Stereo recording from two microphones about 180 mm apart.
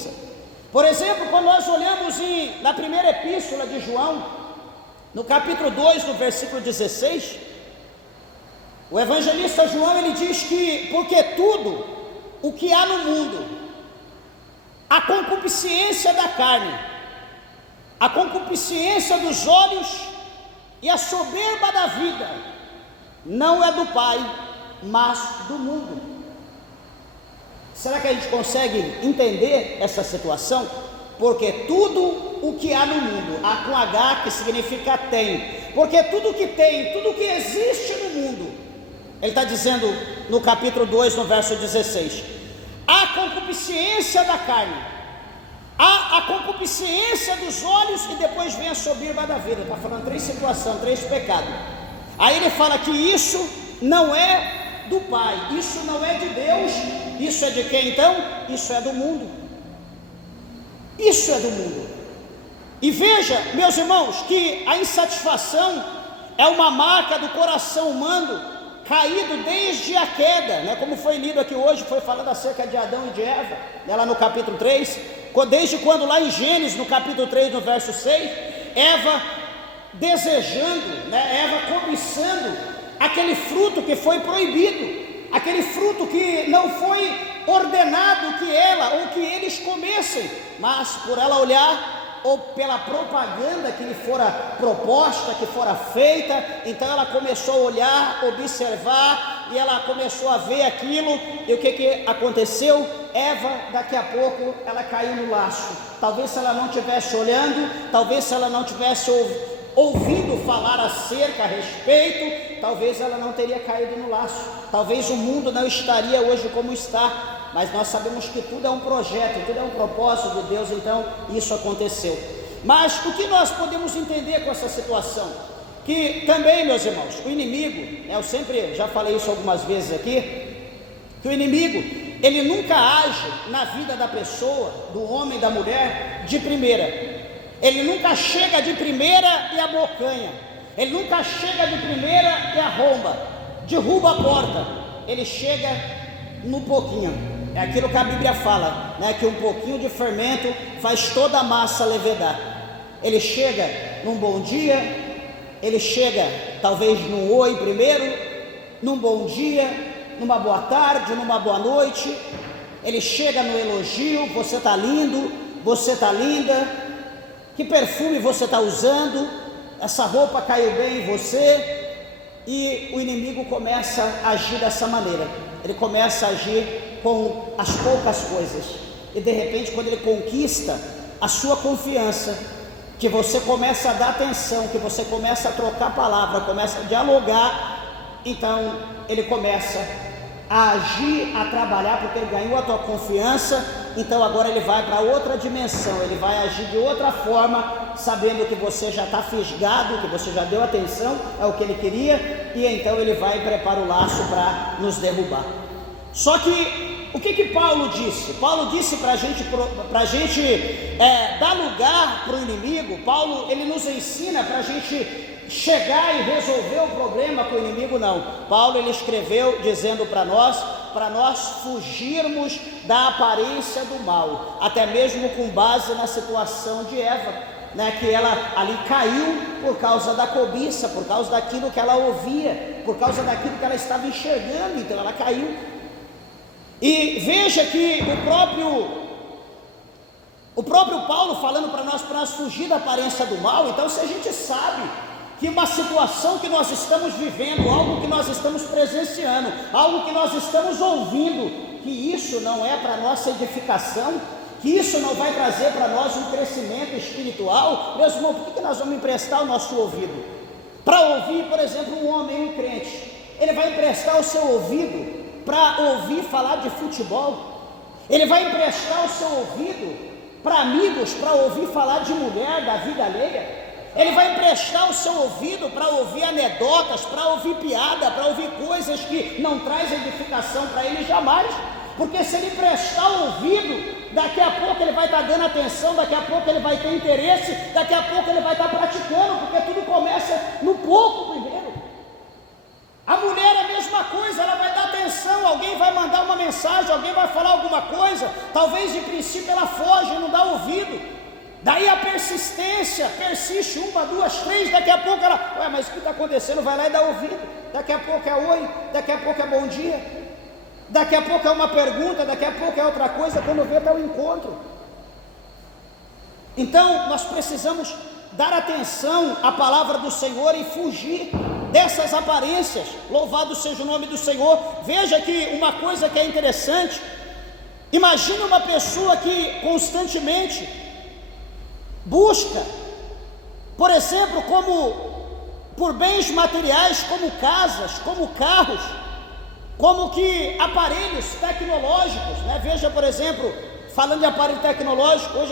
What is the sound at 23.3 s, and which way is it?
A man's voice, 35° left (ahead or behind).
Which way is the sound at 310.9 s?
45° left (ahead or behind).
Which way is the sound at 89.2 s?
45° left (ahead or behind).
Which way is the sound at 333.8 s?
40° left (ahead or behind).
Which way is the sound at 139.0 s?
45° left (ahead or behind).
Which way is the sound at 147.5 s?
40° left (ahead or behind).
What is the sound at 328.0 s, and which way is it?
A man's voice, 45° left (ahead or behind).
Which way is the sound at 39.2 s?
45° left (ahead or behind).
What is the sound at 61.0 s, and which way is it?
A man's voice, 40° left (ahead or behind).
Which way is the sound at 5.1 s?
45° left (ahead or behind).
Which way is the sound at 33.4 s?
40° left (ahead or behind).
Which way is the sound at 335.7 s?
40° left (ahead or behind).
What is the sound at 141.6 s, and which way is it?
A woman's voice, 35° left (ahead or behind).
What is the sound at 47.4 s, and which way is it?
A man's voice, 40° left (ahead or behind).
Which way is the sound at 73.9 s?
45° left (ahead or behind).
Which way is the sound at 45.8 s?
45° left (ahead or behind).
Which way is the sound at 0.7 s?
45° left (ahead or behind).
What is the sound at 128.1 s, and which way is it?
Speech, 40° left (ahead or behind).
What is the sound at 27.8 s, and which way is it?
Speech, 40° left (ahead or behind).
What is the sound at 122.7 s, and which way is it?
A man's voice, 45° left (ahead or behind).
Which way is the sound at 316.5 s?
50° left (ahead or behind).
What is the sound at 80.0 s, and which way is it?
A man's voice, 45° left (ahead or behind).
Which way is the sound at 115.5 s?
40° left (ahead or behind).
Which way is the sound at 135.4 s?
50° left (ahead or behind).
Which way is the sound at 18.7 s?
45° left (ahead or behind).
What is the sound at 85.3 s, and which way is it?
A man's voice, 45° left (ahead or behind).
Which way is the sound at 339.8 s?
40° left (ahead or behind).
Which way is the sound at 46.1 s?
40° left (ahead or behind).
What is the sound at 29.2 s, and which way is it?
A man's voice, 35° left (ahead or behind).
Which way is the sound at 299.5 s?
45° left (ahead or behind).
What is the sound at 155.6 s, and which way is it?
A woman's voice, 35° left (ahead or behind).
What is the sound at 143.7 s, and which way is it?
Speech, 45° left (ahead or behind).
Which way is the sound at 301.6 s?
45° left (ahead or behind).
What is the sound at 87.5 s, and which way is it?
A man's voice, 45° left (ahead or behind).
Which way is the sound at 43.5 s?
40° left (ahead or behind).